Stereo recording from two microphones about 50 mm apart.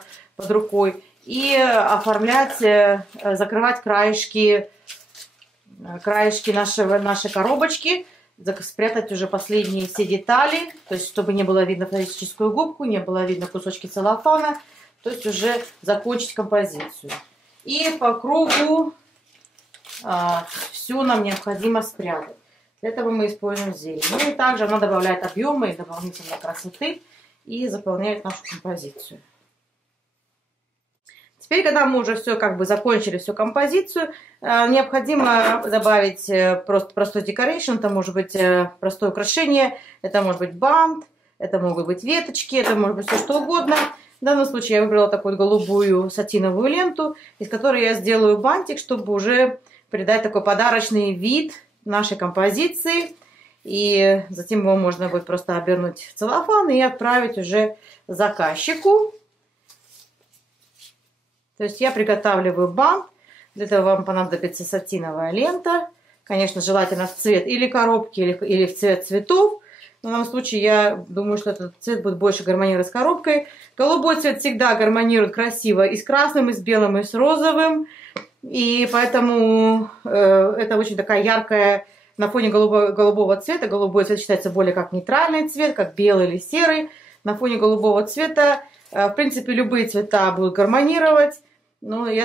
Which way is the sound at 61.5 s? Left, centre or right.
Right.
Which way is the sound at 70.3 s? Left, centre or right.
Right.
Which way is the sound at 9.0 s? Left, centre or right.
Right.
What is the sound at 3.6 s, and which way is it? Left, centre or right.
Speech, centre.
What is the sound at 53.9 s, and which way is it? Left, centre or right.
Speech, left.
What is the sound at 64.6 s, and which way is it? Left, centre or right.
Speech, left.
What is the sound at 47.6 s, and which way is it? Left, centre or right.
Speech, right.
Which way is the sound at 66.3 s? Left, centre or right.
Right.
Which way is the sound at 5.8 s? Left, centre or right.
Centre.